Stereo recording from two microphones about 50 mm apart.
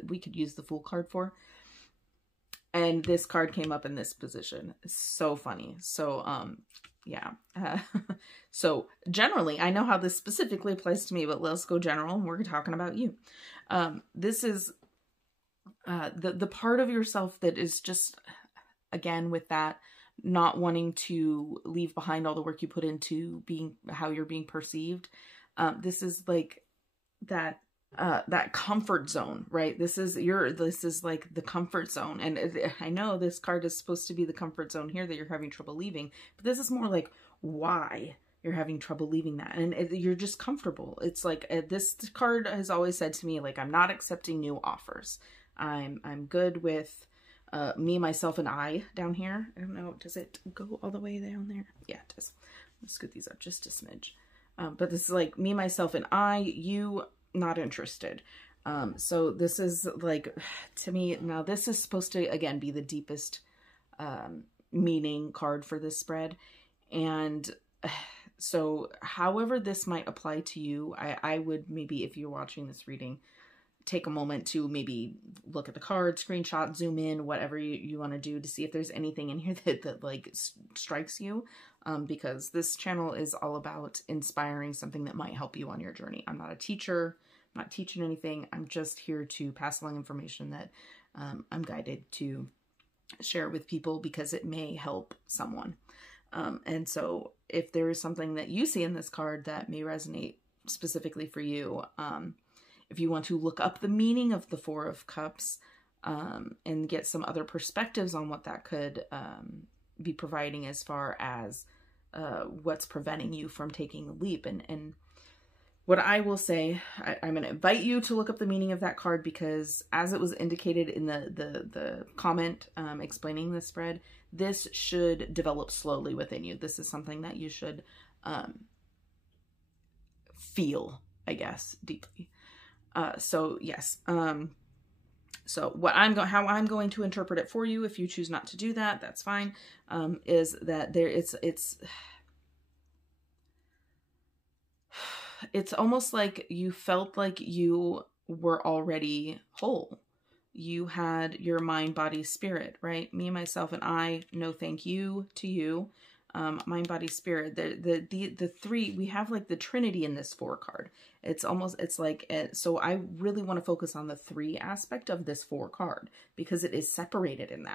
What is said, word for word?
we could use the full card for. And this card came up in this position. It's so funny. So, um, yeah. Uh, so generally, I know how this specifically applies to me, but let's go general and we're talking about you. Um, this is uh, the, the part of yourself that is just, again, with that, not wanting to leave behind all the work you put into being, how you're being perceived. Um, this is like that, uh, that comfort zone, right? This is your, this is like the comfort zone. And it, I know this card is supposed to be the comfort zone here that you're having trouble leaving, but this is more like why you're having trouble leaving that. And it, you're just comfortable. It's like, uh, this card has always said to me, like, I'm not accepting new offers. I'm, I'm good with, uh, me, myself, and I down here. I don't know. Does it go all the way down there? Yeah, it does. Let's scoot these up just a smidge. Um, but this is like me, myself, and I, you, not interested. Um, so this is like, to me, now this is supposed to, again, be the deepest um, meaning card for this spread. And so however this might apply to you, I, I would maybe, if you're watching this reading, take a moment to maybe look at the card, screenshot, zoom in, whatever you, you want to do to see if there's anything in here that, that like strikes you. Um, because this channel is all about inspiring something that might help you on your journey. I'm not a teacher, I'm not teaching anything. I'm just here to pass along information that um, I'm guided to share with people because it may help someone. Um, and so if there is something that you see in this card that may resonate specifically for you, um, if you want to look up the meaning of the Four of Cups um, and get some other perspectives on what that could um, be providing as far as uh, what's preventing you from taking the leap. And, and what I will say, I, I'm going to invite you to look up the meaning of that card because as it was indicated in the, the, the comment um, explaining the spread, this should develop slowly within you. This is something that you should um, feel, I guess, deeply. Uh, so yes, um, so what I'm going, how I'm going to interpret it for you, if you choose not to do that, that's fine. Um, is that there, it's, it's, it's almost like you felt like you were already whole. You had your mind, body, spirit, right? Me, myself, and I, no thank you to you. Um, mind, body, spirit, the, the, the, the three, we have like the Trinity in this four card. It's almost, it's like, it, so I really want to focus on the three aspect of this four card because it is separated in that.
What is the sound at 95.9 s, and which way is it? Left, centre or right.
Speech, centre.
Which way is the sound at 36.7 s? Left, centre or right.
Left.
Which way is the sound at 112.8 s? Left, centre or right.
Left.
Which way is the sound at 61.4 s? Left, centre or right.
Left.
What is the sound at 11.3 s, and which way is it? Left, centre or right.
Speech, centre.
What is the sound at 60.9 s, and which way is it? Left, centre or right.
Speech, centre.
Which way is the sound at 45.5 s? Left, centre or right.
Left.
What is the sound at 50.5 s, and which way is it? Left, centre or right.
Speech, centre.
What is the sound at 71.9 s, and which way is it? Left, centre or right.
Speech, left.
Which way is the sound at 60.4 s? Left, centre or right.
Right.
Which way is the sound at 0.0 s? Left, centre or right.
Centre.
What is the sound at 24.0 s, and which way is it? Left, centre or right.
Speech, left.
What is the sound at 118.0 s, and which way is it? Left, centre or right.
Speech, left.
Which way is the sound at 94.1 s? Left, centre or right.
Centre.